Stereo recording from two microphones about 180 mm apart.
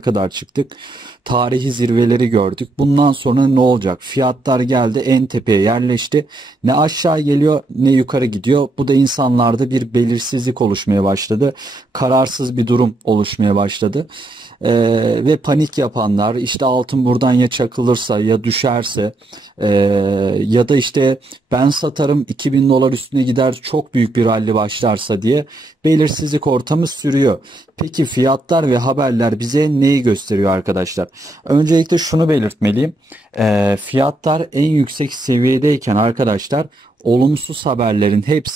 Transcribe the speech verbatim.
kadar çıktık. Tarihi zirveleri gördük. Bundan sonra ne olacak? Fiyatlar geldi, en tepeye yerleşti. Ne aşağı geliyor ne yukarı gidiyor. Bu da insanlarda bir belirsizlik oluşmaya başladı. Kararsız bir durum oluşmaya başladı. Ee, ve panik yapanlar, işte altın buradan ya çakılırsa ya düşerse e, ya da işte ben satarım iki bin dolar üstüne gider, çok büyük bir rally başlarsa diye belirsizlik ortamı sürüyor. Peki fiyatlar ve haberler bize neyi gösteriyor arkadaşlar? Öncelikle şunu belirtmeliyim. E, fiyatlar en yüksek seviyedeyken arkadaşlar olumsuz haberlerin hepsi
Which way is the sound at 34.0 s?
25° right (ahead or behind).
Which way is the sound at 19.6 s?
25° right (ahead or behind).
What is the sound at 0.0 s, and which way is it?
Speech, 25° right (ahead or behind).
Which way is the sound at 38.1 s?
50° right (ahead or behind).